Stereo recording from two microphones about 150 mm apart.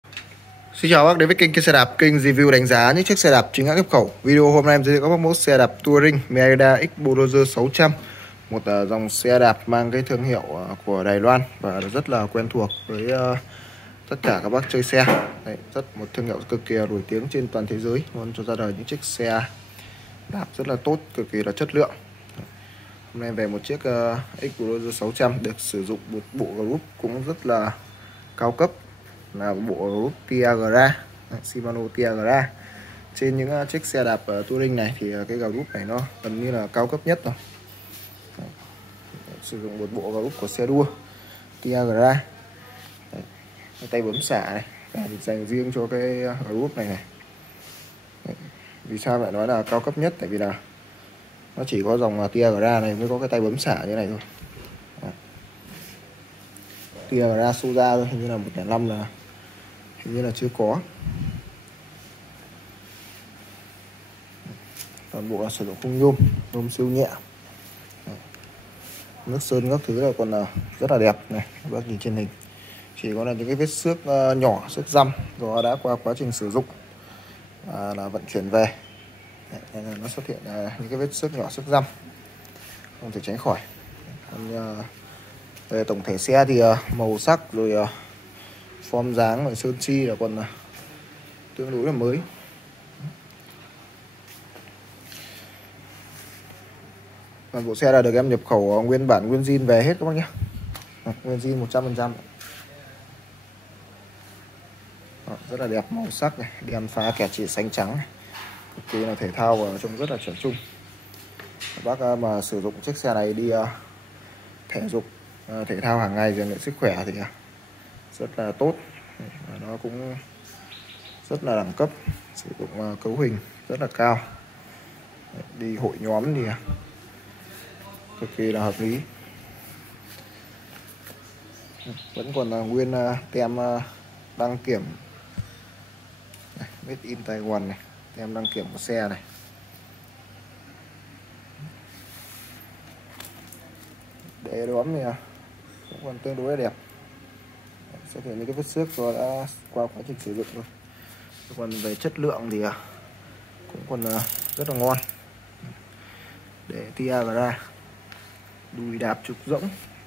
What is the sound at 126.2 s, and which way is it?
Speech, 15° left (ahead or behind).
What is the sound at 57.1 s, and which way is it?
Speech, 35° right (ahead or behind).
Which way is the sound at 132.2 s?
10° left (ahead or behind).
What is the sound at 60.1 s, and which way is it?
Speech, 25° left (ahead or behind).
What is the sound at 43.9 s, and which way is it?
Speech, 15° right (ahead or behind).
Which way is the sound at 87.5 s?
15° left (ahead or behind).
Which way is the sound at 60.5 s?
5° left (ahead or behind).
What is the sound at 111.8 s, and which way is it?
Speech, 20° right (ahead or behind).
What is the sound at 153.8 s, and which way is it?
Speech, centre (ahead or behind).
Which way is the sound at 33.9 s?
30° right (ahead or behind).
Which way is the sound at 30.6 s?
30° right (ahead or behind).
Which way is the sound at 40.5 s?
15° right (ahead or behind).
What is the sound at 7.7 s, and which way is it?
Speech, 15° right (ahead or behind).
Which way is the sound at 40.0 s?
20° right (ahead or behind).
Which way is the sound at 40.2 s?
5° right (ahead or behind).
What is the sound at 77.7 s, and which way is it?
Speech, centre (ahead or behind).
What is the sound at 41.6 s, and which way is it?
Speech, 30° right (ahead or behind).